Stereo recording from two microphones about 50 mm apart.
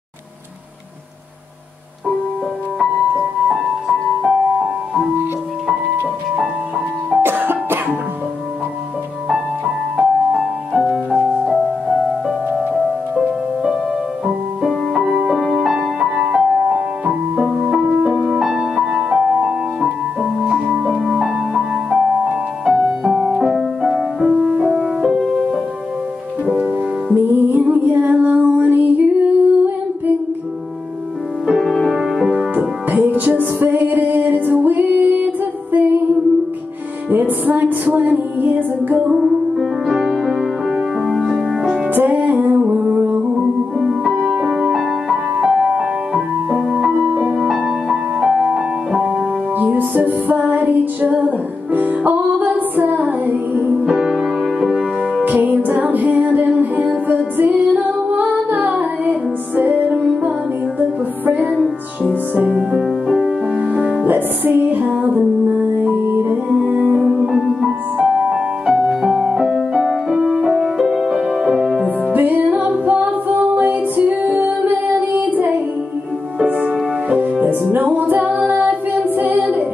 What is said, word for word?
Me in yellow and you in pink. The picture's faded, it's weird to think it's like twenty years ago. Damn, we're old. Used to fight each other all the time. Came down hand in hand for dinner one night and said, "Mommy, look, we're friends," she said. "Let's see how the night ends." We've been apart for way too many days. There's no doubt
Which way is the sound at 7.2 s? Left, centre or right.
Right.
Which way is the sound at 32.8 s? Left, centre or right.
Right.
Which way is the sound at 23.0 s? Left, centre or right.
Centre.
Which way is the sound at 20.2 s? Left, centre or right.
Centre.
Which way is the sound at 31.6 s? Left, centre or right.
Centre.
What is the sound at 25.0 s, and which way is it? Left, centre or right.
Music, centre.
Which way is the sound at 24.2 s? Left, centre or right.
Right.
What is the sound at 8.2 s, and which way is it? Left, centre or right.
Music, right.